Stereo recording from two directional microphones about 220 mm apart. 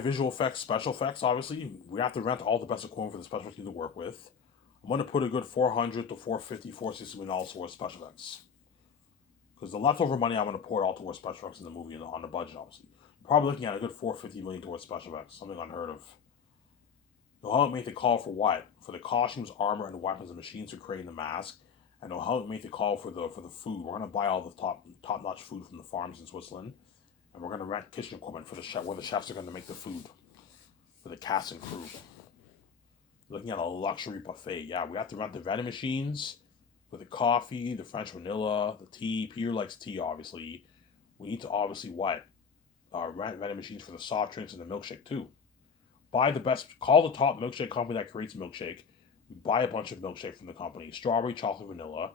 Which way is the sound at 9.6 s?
25° left (ahead or behind).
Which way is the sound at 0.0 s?
25° left (ahead or behind).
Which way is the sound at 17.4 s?
25° left (ahead or behind).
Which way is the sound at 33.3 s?
20° left (ahead or behind).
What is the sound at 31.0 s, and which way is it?
Speech, 20° left (ahead or behind).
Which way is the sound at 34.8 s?
20° left (ahead or behind).